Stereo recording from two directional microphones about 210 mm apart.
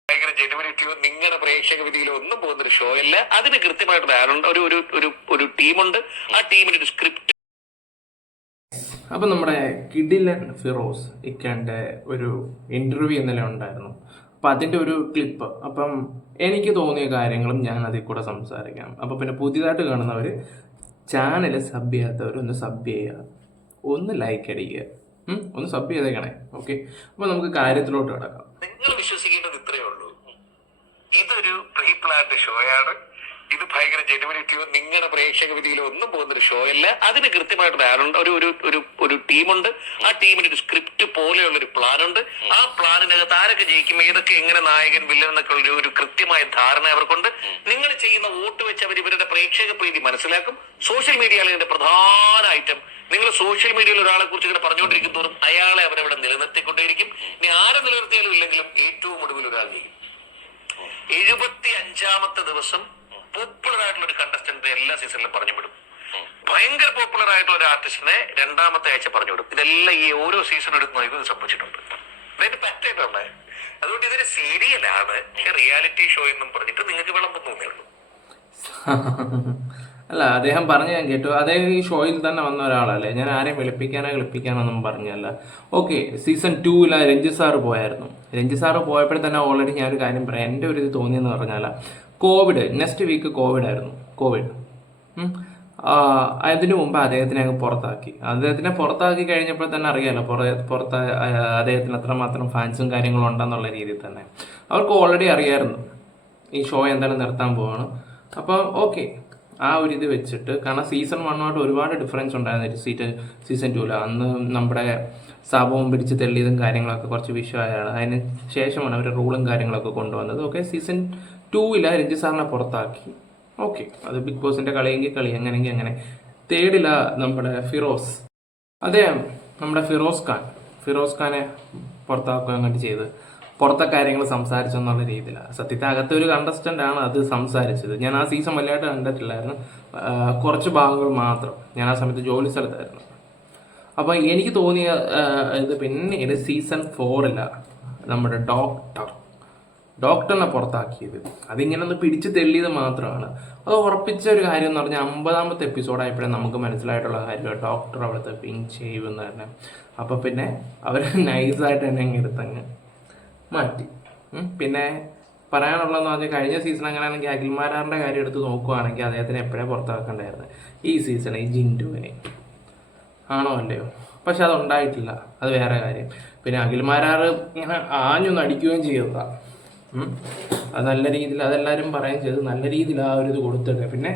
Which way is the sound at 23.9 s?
5° right (ahead or behind).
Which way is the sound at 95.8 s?
10° right (ahead or behind).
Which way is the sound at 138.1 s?
10° right (ahead or behind).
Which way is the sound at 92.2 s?
5° right (ahead or behind).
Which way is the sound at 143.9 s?
10° right (ahead or behind).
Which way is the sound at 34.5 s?
20° left (ahead or behind).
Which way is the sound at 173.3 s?
5° right (ahead or behind).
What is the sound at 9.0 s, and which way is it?
A man's voice, centre (ahead or behind).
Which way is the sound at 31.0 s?
15° left (ahead or behind).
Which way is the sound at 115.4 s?
Centre (ahead or behind).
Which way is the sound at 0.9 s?
25° left (ahead or behind).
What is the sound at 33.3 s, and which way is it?
Speech, 5° right (ahead or behind).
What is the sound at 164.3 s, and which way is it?
A man's voice, 5° right (ahead or behind).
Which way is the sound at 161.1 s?
5° right (ahead or behind).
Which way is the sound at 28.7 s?
20° left (ahead or behind).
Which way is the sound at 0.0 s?
Centre (ahead or behind).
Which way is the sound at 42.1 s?
50° left (ahead or behind).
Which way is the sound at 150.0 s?
10° right (ahead or behind).